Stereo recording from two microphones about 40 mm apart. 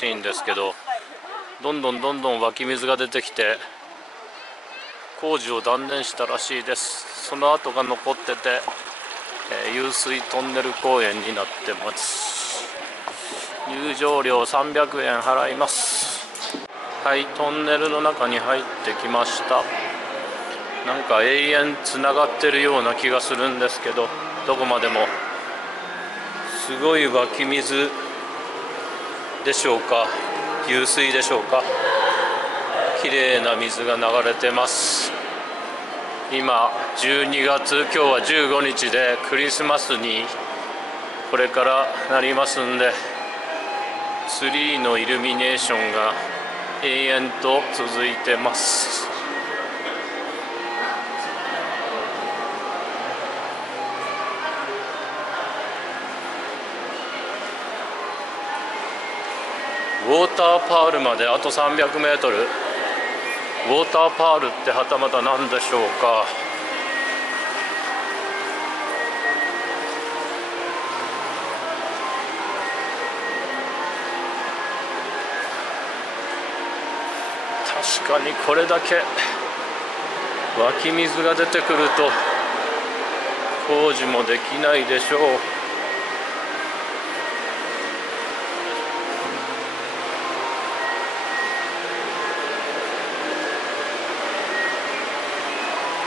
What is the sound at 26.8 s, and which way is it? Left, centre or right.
Speech, centre.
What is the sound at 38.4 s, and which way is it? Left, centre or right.
Speech, centre.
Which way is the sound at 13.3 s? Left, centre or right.
Centre.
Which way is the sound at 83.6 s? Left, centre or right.
Centre.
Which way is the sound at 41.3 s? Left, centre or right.
Centre.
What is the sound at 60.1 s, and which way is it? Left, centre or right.
Speech, centre.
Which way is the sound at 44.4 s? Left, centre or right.
Centre.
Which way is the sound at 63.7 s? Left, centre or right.
Centre.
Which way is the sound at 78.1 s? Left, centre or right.
Centre.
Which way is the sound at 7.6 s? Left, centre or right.
Right.